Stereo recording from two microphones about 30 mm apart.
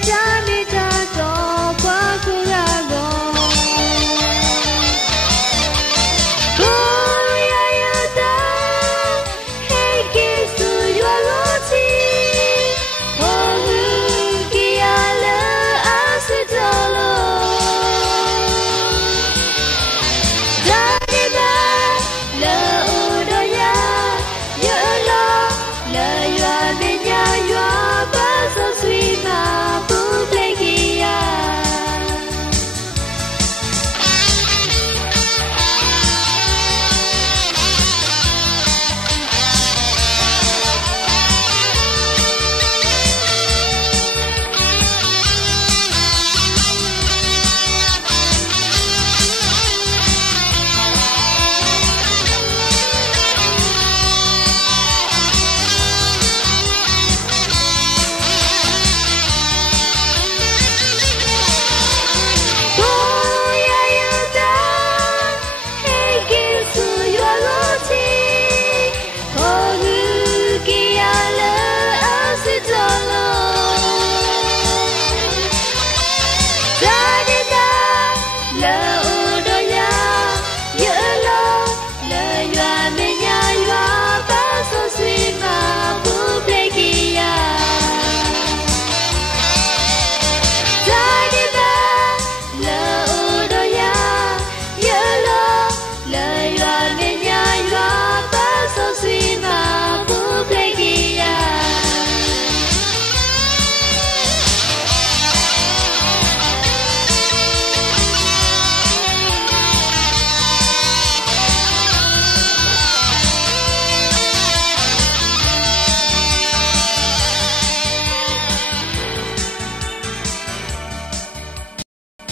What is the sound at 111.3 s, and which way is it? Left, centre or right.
Music, left.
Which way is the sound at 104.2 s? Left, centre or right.
Centre.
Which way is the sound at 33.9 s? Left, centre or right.
Left.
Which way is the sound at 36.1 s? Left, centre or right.
Left.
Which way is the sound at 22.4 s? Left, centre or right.
Left.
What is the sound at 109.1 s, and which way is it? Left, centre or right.
Music, left.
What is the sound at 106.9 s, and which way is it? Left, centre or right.
Music, left.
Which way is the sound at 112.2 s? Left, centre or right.
Left.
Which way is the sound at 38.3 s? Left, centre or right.
Left.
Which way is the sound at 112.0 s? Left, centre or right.
Left.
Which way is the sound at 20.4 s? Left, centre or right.
Left.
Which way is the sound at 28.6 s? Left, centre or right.
Left.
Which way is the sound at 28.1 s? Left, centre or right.
Left.